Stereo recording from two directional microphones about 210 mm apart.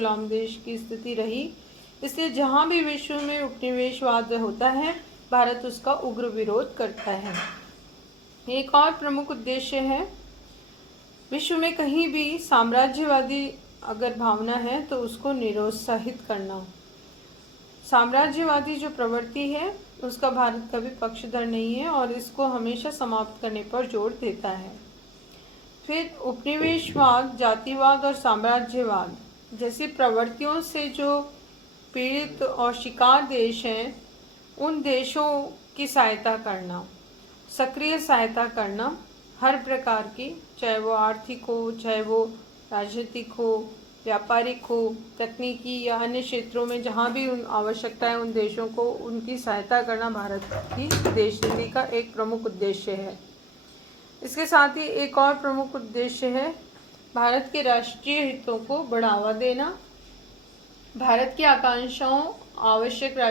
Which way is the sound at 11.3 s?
30° left (ahead or behind).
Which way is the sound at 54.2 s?
10° left (ahead or behind).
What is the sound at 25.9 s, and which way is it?
A woman's voice, 25° left (ahead or behind).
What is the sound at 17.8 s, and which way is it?
A woman's voice, 30° left (ahead or behind).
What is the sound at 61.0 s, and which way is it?
A woman's voice, 35° left (ahead or behind).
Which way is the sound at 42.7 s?
30° left (ahead or behind).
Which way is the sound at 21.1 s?
30° left (ahead or behind).